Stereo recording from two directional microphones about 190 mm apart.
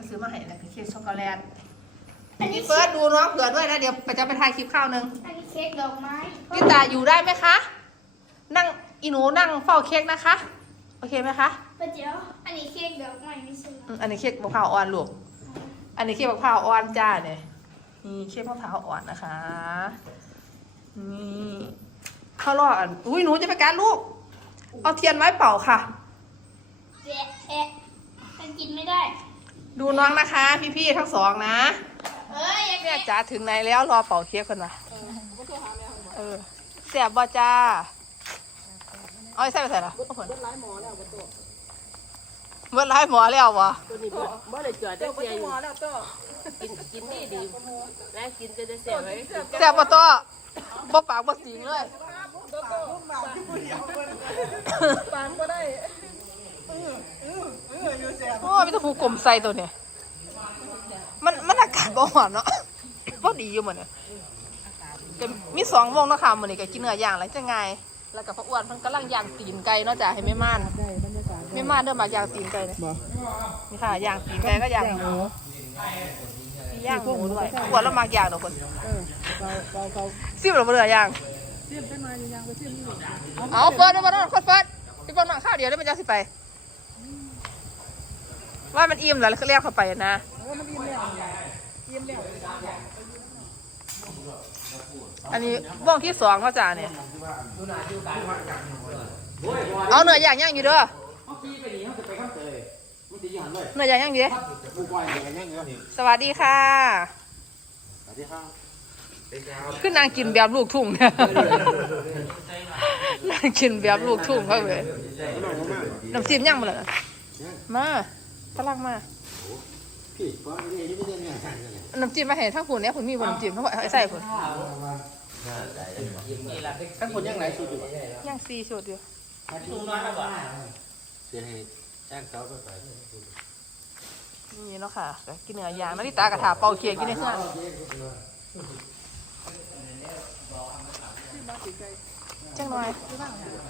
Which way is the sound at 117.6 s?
20° right (ahead or behind).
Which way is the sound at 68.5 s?
25° right (ahead or behind).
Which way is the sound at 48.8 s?
Centre (ahead or behind).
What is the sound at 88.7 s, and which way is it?
Speech, 10° right (ahead or behind).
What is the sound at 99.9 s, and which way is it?
Speech, 20° right (ahead or behind).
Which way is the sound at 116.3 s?
15° right (ahead or behind).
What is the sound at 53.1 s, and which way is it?
Speech, 35° right (ahead or behind).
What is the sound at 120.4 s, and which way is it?
Speech, centre (ahead or behind).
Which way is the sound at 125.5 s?
Centre (ahead or behind).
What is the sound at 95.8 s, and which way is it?
Speech, 10° right (ahead or behind).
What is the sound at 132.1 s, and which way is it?
Speech, centre (ahead or behind).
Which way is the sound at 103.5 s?
15° right (ahead or behind).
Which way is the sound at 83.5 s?
20° right (ahead or behind).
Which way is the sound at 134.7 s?
10° right (ahead or behind).